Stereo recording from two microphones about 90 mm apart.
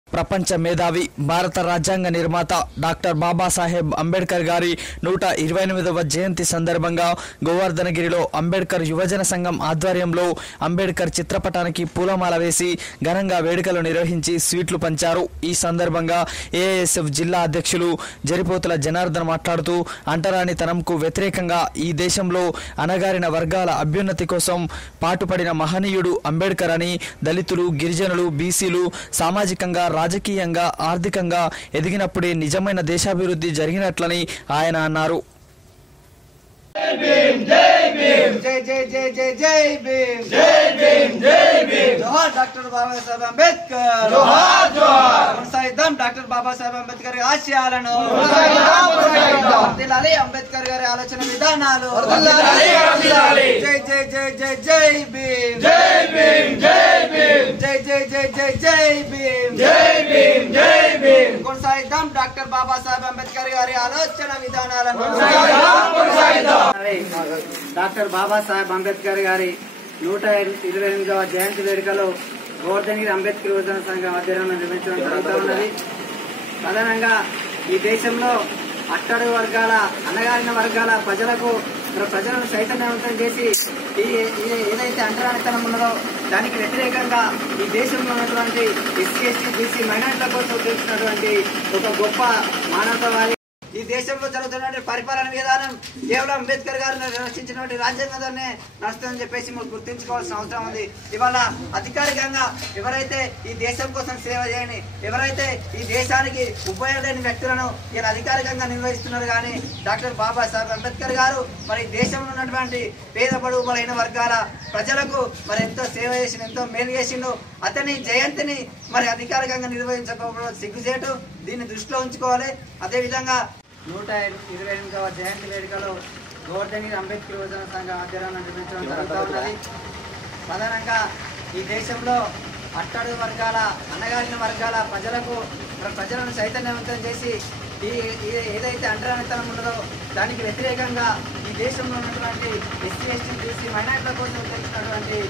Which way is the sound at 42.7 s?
25° right (ahead or behind).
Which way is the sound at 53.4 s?
10° right (ahead or behind).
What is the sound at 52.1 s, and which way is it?
Speech, 40° right (ahead or behind).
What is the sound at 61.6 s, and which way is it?
A man's voice, 20° right (ahead or behind).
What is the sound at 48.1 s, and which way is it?
Speech, 5° right (ahead or behind).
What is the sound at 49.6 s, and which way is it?
A man's voice, 20° right (ahead or behind).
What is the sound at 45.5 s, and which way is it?
Speech, 10° left (ahead or behind).